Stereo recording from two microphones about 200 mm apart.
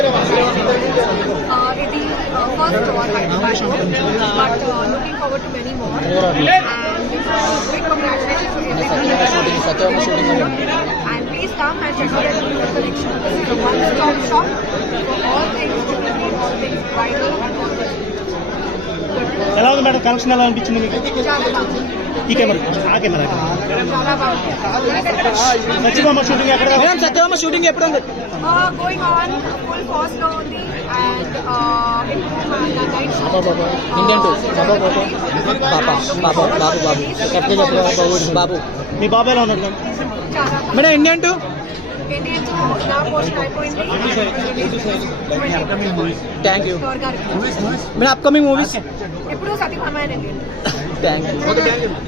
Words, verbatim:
ఇది first one by Tobacco, but uh, looking forward to many more. And uh, big congratulations to everyone. And please come and check out our new collection. This is a one-stop shop for all things jewelry, all things bridal, and all things. ఎలా ఉంది madam? Collection ఎలా అనిపించింది మీకు? చాలా బాగుంది. ఈ camera ఆ camera చాలా బాగుంది. సత్యభామ షూటింగ్ ఎక్కడ? మేడం సత్యభామ షూటింగ్ ఎప్పుడు ఉంది? గోయింగ్ ఆన్ ఫుల్ ఫాస్ట్ లో ఉంది. అండ్ ఇండియన్ టూ బాబా బాబా బాబు బాబు చెప్పే చెప్పే బాబు మీ బాబు ఎలా ఉన్నాడు madam? Indian two Indian two నా పోస్ట్ అయిపోయింది. Thank you madam. Upcoming movies ఎప్పుడు సత్యభామ. Thank you.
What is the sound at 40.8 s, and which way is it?
Speech, 30° left (ahead or behind).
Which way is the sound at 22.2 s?
45° left (ahead or behind).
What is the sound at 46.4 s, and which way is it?
Speech, 20° left (ahead or behind).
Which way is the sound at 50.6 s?
20° left (ahead or behind).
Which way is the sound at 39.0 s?
35° left (ahead or behind).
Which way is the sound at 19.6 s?
35° left (ahead or behind).